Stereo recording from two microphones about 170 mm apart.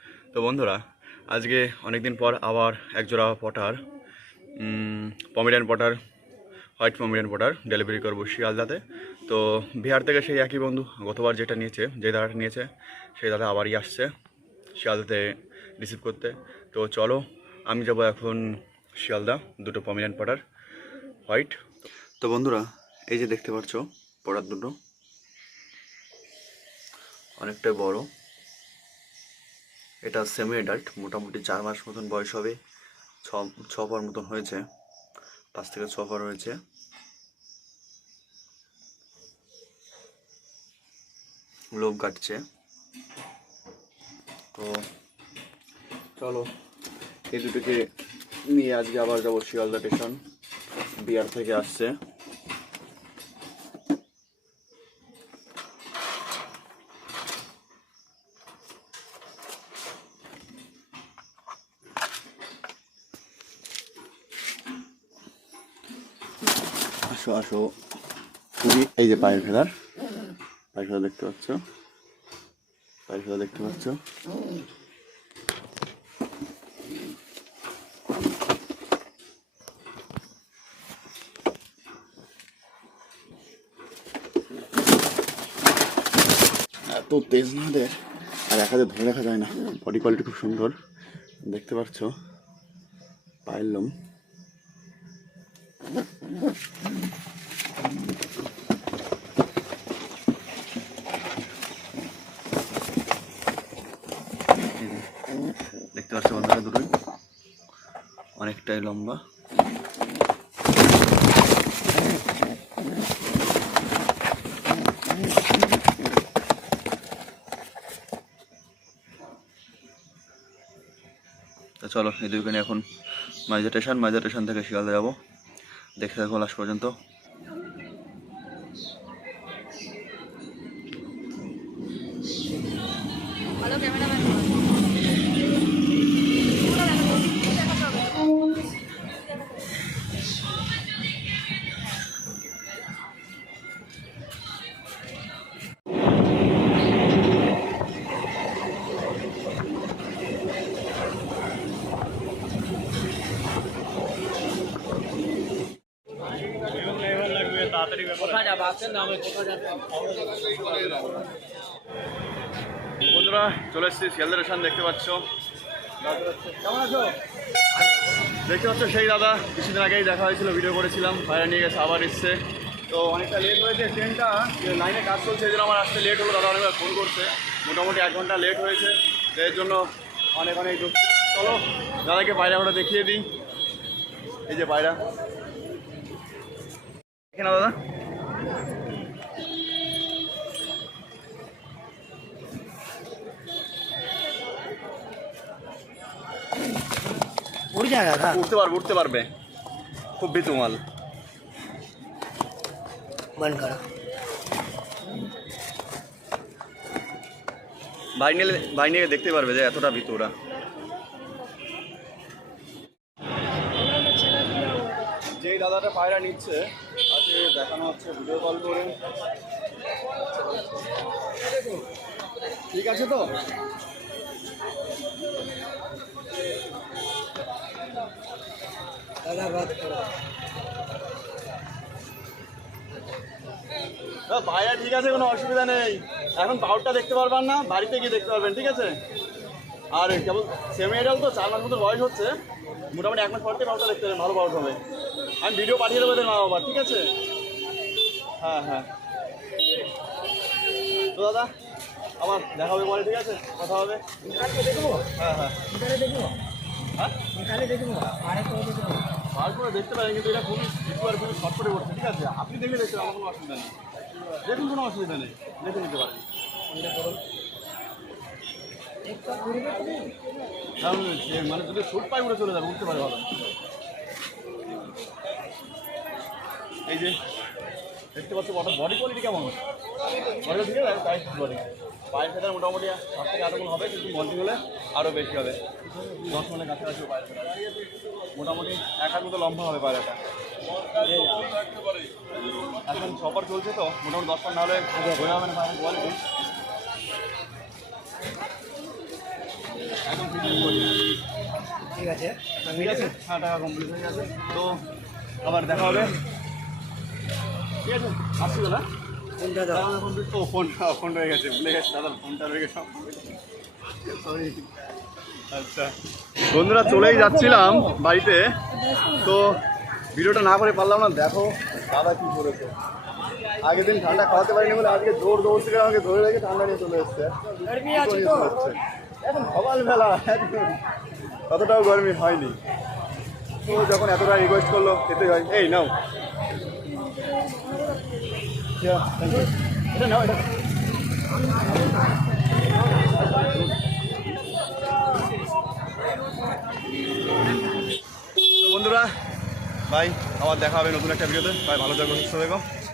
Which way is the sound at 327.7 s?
5° left (ahead or behind).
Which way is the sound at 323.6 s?
30° left (ahead or behind).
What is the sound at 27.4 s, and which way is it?
Speech, 10° left (ahead or behind).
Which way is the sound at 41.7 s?
15° left (ahead or behind).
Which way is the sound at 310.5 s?
5° right (ahead or behind).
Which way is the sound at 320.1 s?
5° left (ahead or behind).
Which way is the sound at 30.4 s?
15° left (ahead or behind).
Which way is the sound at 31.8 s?
Centre (ahead or behind).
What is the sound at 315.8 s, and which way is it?
Speech, 10° right (ahead or behind).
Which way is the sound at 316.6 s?
5° left (ahead or behind).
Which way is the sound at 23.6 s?
5° left (ahead or behind).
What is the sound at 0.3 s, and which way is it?
A man's voice, 10° left (ahead or behind).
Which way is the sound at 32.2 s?
15° left (ahead or behind).